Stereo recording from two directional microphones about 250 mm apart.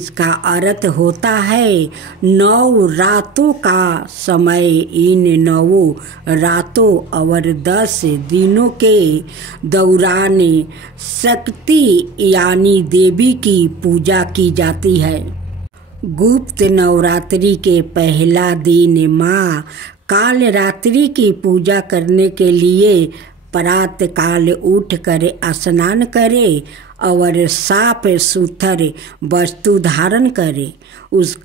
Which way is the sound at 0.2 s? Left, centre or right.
Right.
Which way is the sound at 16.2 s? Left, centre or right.
Right.